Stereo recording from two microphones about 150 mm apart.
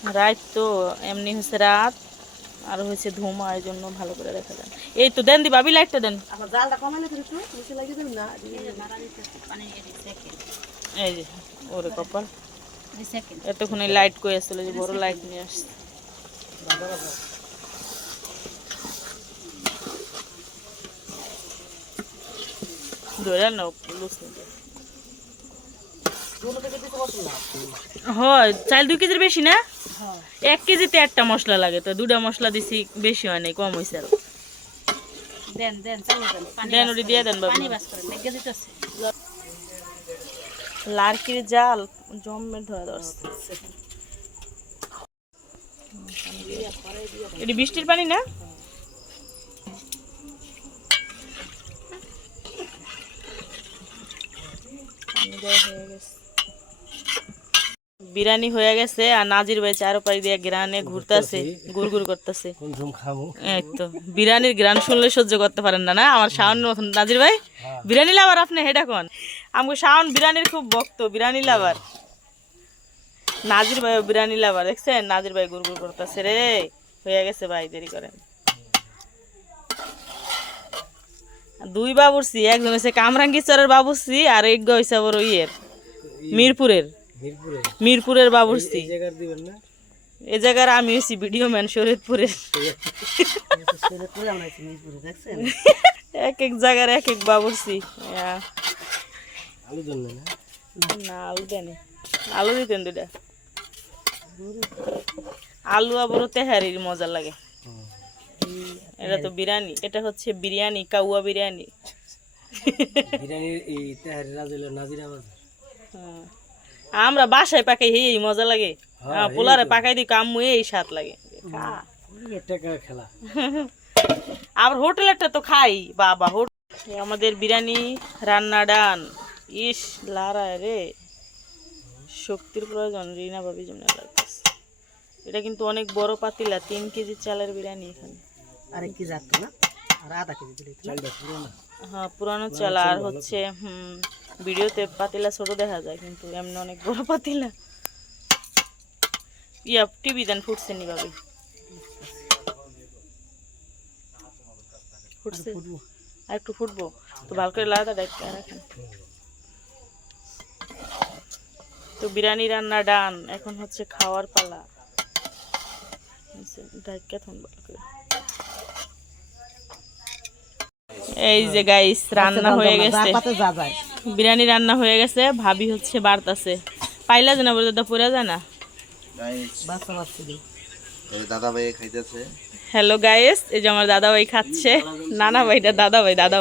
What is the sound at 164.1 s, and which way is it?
Speech, 10° left (ahead or behind).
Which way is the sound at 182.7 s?
5° right (ahead or behind).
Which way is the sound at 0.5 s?
15° left (ahead or behind).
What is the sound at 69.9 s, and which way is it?
Speech, 5° left (ahead or behind).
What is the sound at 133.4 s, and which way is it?
A woman's voice, 15° left (ahead or behind).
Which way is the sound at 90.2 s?
Centre (ahead or behind).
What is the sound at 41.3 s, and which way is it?
Speech, centre (ahead or behind).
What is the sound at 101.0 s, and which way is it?
Dishes, 10° left (ahead or behind).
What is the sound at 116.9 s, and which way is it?
A woman's voice, centre (ahead or behind).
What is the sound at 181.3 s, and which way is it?
Speech, 30° right (ahead or behind).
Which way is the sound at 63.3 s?
5° left (ahead or behind).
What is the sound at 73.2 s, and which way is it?
Speech, centre (ahead or behind).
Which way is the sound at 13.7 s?
10° right (ahead or behind).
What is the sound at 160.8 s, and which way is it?
Stir, 40° right (ahead or behind).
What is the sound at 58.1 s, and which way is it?
Speech, 5° left (ahead or behind).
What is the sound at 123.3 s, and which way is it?
A woman's voice, centre (ahead or behind).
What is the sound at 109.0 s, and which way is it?
Speech, 5° right (ahead or behind).